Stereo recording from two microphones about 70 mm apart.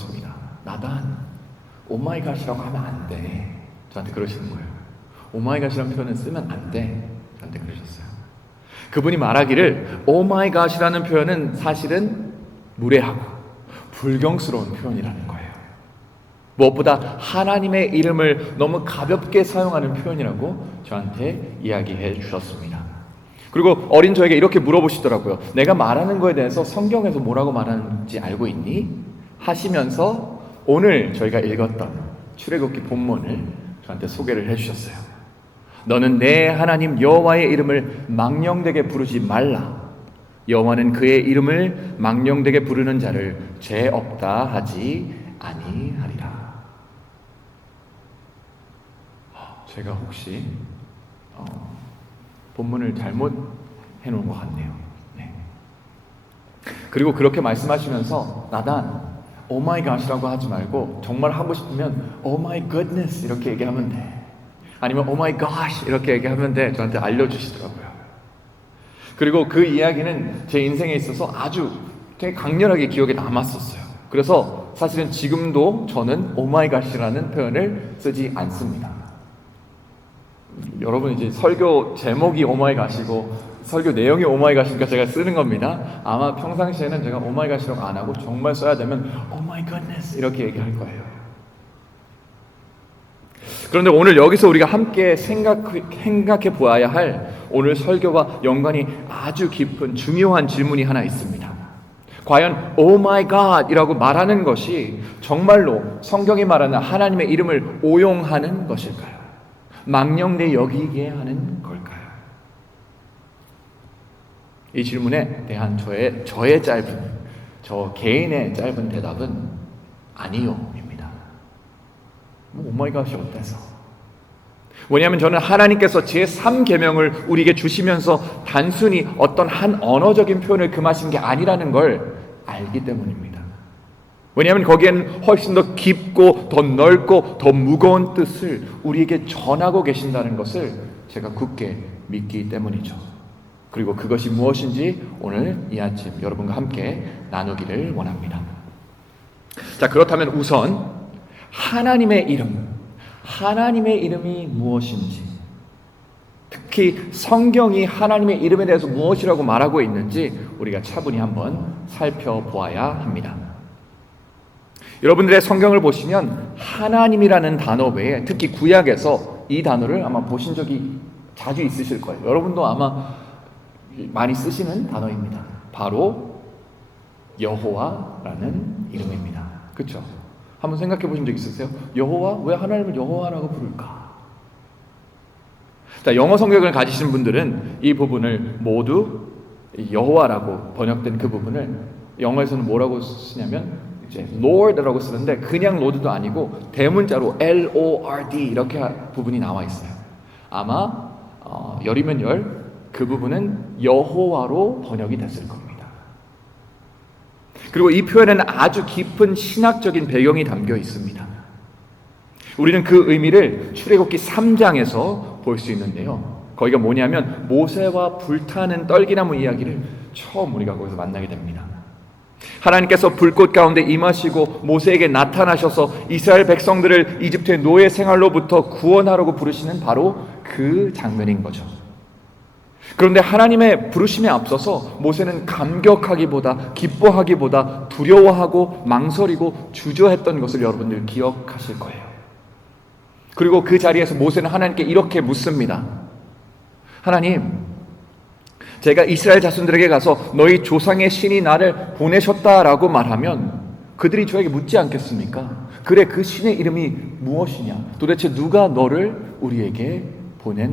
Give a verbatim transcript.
나단, 오마이갓이라고 하면 안 돼. 저한테 그러시는 거예요. 오마이갓이라는 표현은 쓰면 안 돼. 저한테 그러셨어요. 그분이 말하기를 오마이갓이라는 표현은 사실은 무례하고 불경스러운 표현이라는 거예요. 무엇보다 하나님의 이름을 너무 가볍게 사용하는 표현이라고 저한테 이야기해 주셨습니다. 그리고 어린 저에게 이렇게 물어보시더라고요. 내가 말하는 거에 대해서 성경에서 뭐라고 말하는지 알고 있니? 하시면서 오늘 저희가 읽었던 출애굽기 본문을 저한테 소개를 해주셨어요. 너는 내 하나님 여호와의 이름을 망령되게 부르지 말라. 여호와는 그의 이름을 망령되게 부르는 자를 죄 없다 하지 아니하리라. 제가 혹시 어, 본문을 잘못 해놓은 것 같네요. 네. 그리고 그렇게 말씀하시면서 나단 오마이갓이라고 하지 말고 정말 하고 싶으면 오마이 굿네스 이렇게 얘기하면 돼. 아니면 오마이 갓 이렇게 얘기하면 돼. 저한테 알려주시더라고요. 그리고 그 이야기는 제 인생에 있어서 아주 되게 강렬하게 기억에 남았었어요. 그래서 사실은 지금도 저는 오마이갓이라는 표현을 쓰지 않습니다. 여러분 이제 설교 제목이 오마이갓이고 설교 내용이 오마이갓이니까 제가 쓰는 겁니다. 아마 평상시에는 제가 오마이갓이라고 안 하고 정말 써야 되면 오마이갓네스 이렇게 얘기할 거예요. 그런데 오늘 여기서 우리가 함께 생각, 생각해 보아야 할 오늘 설교와 연관이 아주 깊은 중요한 질문이 하나 있습니다. 과연 오마이갓이라고 말하는 것이 정말로 성경이 말하는 하나님의 이름을 오용하는 것일까요? 망령되이 여기게 하는 걸까요? 이 질문에 대한 저의, 저의 짧은, 저 개인의 짧은 대답은 아니요입니다. 뭐 오마이갓이 어때서? 왜냐하면 저는 하나님께서 제삼 계명을 우리에게 주시면서 단순히 어떤 한 언어적인 표현을 금하신 게 아니라는 걸 알기 때문입니다. 왜냐하면 거기에는 훨씬 더 깊고 더 넓고 더 무거운 뜻을 우리에게 전하고 계신다는 것을 제가 굳게 믿기 때문이죠. 그리고 그것이 무엇인지 오늘 이 아침 여러분과 함께 나누기를 원합니다. 자, 그렇다면 우선 하나님의 이름, 하나님의 이름이 무엇인지, 특히 성경이 하나님의 이름에 대해서 무엇이라고 말하고 있는지 우리가 차분히 한번 살펴보아야 합니다. 여러분들의 성경을 보시면 하나님이라는 단어 외에 특히 구약에서 이 단어를 아마 보신 적이 자주 있으실 거예요. 여러분도 아마 많이 쓰시는 단어입니다. 바로 여호와라는 이름입니다. 그렇죠? 한번 생각해 보신 적 있으세요? 여호와? 왜 하나님을 여호와라고 부를까? 자, 영어 성경을 가지신 분들은 이 부분을 모두 여호와라고 번역된 그 부분을 영어에서는 뭐라고 쓰냐면 이제 Lord라고 쓰는데 그냥 Lord도 아니고 대문자로 엘 오 알 디 이렇게 부분이 나와 있어요. 아마 어, 열이면 열 그 부분은 여호와로 번역이 됐을 겁니다. 그리고 이 표현에는 아주 깊은 신학적인 배경이 담겨 있습니다. 우리는 그 의미를 출애굽기 삼 장에서 볼 수 있는데요. 거기가 뭐냐면 모세와 불타는 떨기나무 이야기를 처음 우리가 거기서 만나게 됩니다. 하나님께서 불꽃 가운데 임하시고 모세에게 나타나셔서 이스라엘 백성들을 이집트의 노예 생활로부터 구원하라고 부르시는 바로 그 장면인 거죠. 그런데 하나님의 부르심에 앞서서 모세는 감격하기보다 기뻐하기보다 두려워하고 망설이고 주저했던 것을 여러분들 기억하실 거예요. 그리고 그 자리에서 모세는 하나님께 이렇게 묻습니다. 하나님, 제가 이스라엘 자손들에게 가서 너희 조상의 신이 나를 보내셨다라고 말하면 그들이 저에게 묻지 않겠습니까? 그래, 그 신의 이름이 무엇이냐? 도대체 누가 너를 우리에게 보낸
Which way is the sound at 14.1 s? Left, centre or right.
Centre.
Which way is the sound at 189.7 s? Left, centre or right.
Centre.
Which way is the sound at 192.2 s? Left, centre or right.
Centre.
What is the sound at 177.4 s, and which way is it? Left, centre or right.
A man's voice, centre.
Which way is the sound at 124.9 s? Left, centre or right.
Centre.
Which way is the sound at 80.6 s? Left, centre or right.
Centre.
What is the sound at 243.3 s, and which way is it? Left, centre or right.
A man's voice, centre.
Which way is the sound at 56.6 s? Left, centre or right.
Centre.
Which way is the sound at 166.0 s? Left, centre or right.
Centre.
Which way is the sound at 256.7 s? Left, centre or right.
Left.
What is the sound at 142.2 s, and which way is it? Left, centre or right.
A man's voice, centre.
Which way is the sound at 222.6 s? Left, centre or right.
Centre.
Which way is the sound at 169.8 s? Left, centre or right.
Centre.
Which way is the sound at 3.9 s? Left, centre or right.
Centre.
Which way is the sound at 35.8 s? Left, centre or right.
Centre.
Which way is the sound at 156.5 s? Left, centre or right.
Centre.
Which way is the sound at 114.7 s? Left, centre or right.
Centre.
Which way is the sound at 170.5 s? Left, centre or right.
Left.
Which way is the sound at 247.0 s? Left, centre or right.
Centre.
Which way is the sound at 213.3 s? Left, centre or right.
Centre.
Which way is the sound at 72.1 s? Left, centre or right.
Centre.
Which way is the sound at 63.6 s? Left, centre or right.
Centre.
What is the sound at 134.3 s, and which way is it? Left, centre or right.
A man's voice, centre.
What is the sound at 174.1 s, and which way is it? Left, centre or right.
A man's voice, centre.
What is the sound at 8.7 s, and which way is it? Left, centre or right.
A man's voice, centre.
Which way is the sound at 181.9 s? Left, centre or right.
Centre.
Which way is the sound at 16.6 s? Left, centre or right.
Centre.